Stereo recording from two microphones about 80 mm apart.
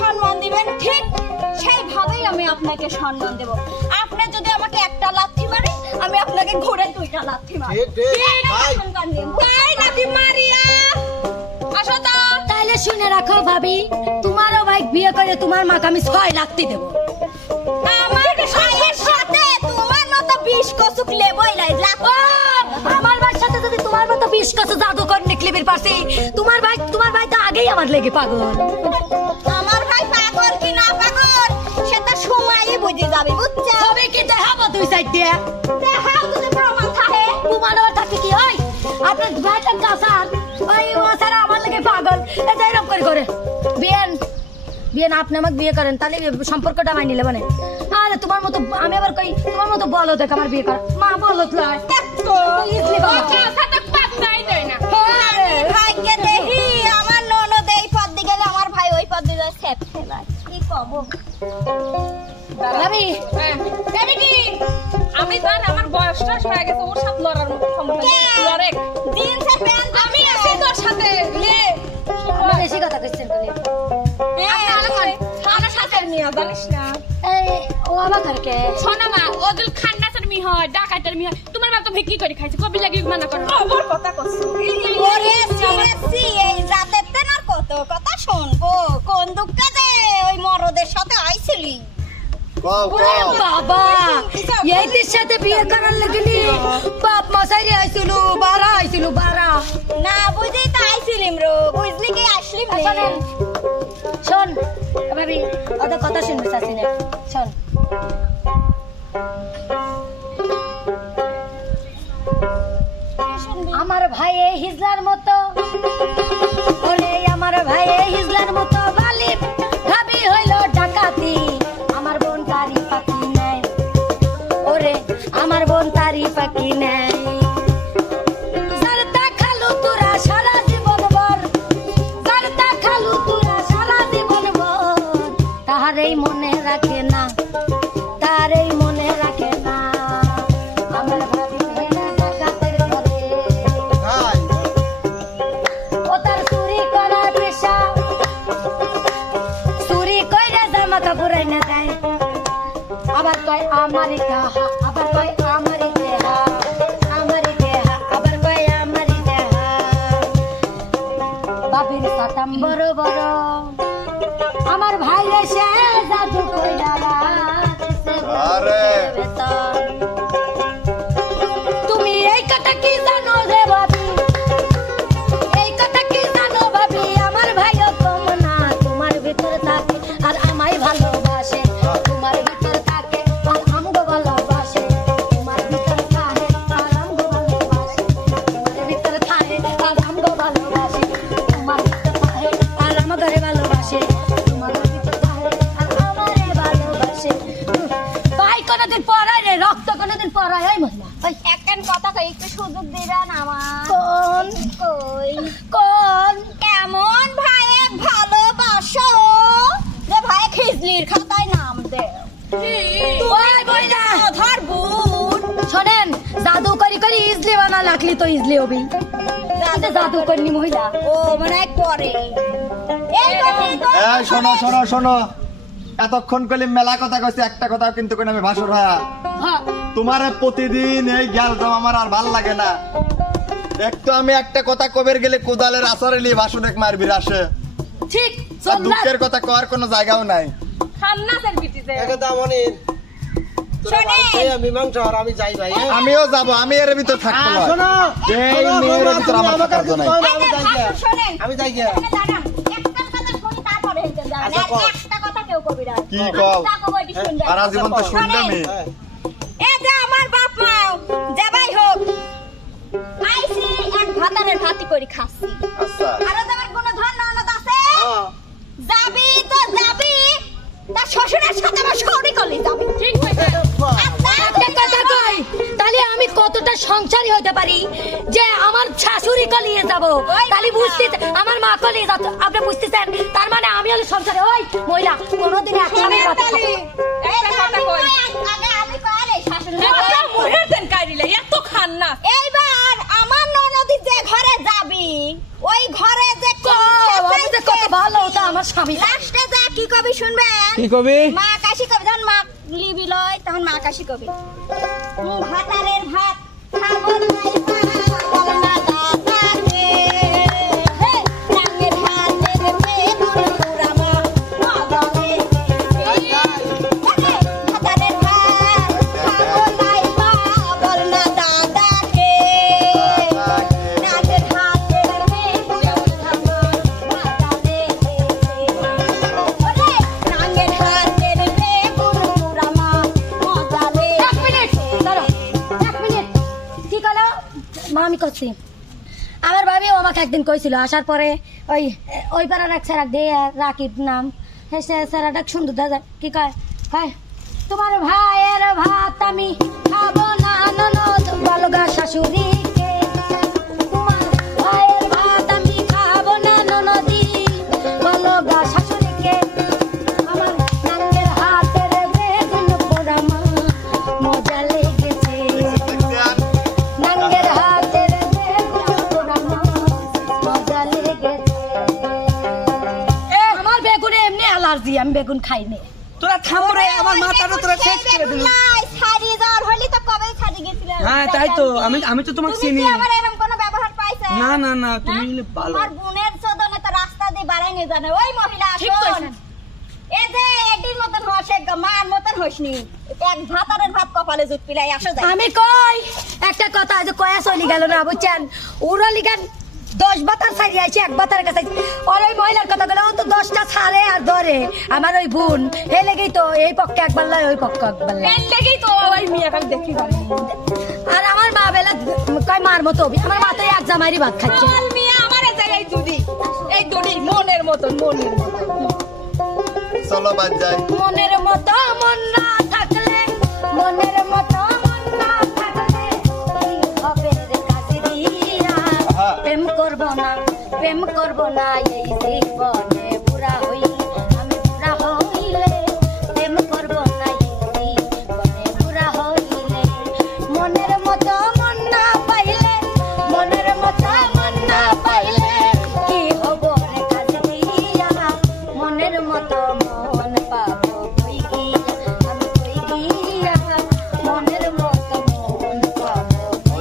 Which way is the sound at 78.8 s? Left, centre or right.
Right.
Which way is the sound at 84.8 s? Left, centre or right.
Right.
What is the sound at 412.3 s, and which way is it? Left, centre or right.
Speech, right.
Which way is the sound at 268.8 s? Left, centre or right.
Right.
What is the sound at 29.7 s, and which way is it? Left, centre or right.
Music, right.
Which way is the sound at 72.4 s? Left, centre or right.
Right.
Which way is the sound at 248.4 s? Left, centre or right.
Right.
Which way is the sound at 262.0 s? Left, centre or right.
Centre.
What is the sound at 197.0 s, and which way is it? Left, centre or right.
Music, centre.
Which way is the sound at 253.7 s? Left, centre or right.
Right.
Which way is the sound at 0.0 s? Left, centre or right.
Right.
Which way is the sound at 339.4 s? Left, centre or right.
Right.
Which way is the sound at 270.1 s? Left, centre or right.
Right.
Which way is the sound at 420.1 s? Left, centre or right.
Right.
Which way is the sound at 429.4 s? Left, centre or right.
Right.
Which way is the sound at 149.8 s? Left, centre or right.
Right.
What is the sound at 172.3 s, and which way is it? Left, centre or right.
Music, right.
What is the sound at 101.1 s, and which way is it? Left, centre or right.
Speech, right.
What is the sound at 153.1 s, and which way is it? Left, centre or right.
Music, right.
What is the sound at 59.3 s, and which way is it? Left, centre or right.
Music, right.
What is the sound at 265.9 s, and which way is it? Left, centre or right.
Speech, right.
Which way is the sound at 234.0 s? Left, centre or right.
Right.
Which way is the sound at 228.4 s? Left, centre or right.
Right.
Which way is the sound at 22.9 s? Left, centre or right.
Right.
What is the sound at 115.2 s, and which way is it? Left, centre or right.
Music, right.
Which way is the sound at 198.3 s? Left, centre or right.
Right.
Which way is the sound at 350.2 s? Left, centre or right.
Right.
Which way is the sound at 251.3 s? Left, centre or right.
Right.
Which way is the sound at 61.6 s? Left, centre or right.
Right.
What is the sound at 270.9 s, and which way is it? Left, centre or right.
Speech, right.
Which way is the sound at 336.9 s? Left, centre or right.
Right.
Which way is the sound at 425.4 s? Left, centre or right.
Right.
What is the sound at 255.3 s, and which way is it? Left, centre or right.
Speech, centre.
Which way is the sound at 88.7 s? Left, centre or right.
Right.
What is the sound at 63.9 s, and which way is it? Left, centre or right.
A child's voice, right.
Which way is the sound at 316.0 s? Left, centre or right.
Right.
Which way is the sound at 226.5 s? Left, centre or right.
Right.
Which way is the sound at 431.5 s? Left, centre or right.
Right.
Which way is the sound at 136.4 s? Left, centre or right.
Right.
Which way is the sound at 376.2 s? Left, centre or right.
Right.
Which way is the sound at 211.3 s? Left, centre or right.
Right.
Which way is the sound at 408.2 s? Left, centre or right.
Right.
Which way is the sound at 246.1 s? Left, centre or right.
Right.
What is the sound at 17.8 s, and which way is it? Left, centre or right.
Music, right.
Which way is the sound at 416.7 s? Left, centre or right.
Right.